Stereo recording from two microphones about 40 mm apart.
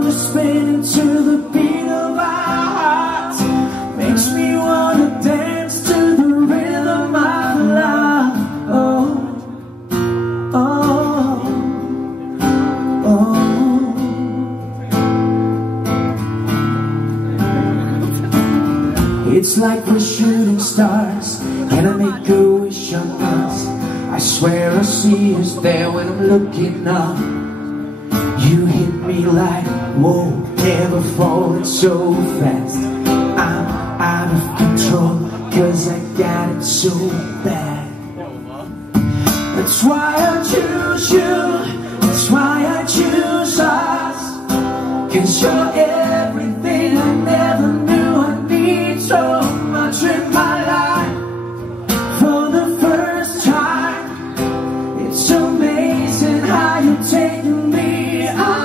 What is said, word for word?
The spinning to the beat of our hearts makes me wanna dance to the rhythm of love. Oh, oh, oh. It's like we're shooting stars, and I make a wish on us. I swear I see us there when I'm looking up. You hit me like, whoa, never falling so fast. I'm out of control, cause I got it so bad. That's why I choose you, that's why I choose us. Cause you're everything I never knew I need so much in my life. For the first time, it's amazing how you take me.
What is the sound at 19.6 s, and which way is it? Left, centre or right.
Music, right.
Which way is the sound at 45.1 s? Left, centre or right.
Right.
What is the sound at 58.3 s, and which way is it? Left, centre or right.
Music, right.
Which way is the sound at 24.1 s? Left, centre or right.
Right.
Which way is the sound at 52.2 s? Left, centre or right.
Right.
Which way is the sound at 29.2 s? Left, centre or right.
Right.